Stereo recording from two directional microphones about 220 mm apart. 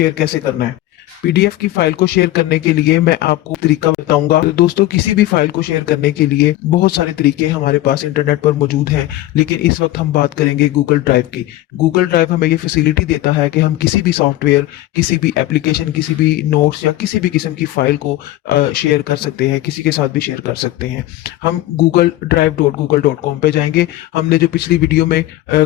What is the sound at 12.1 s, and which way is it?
Speech, 45° left (ahead or behind).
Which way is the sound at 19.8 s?
45° left (ahead or behind).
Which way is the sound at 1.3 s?
50° left (ahead or behind).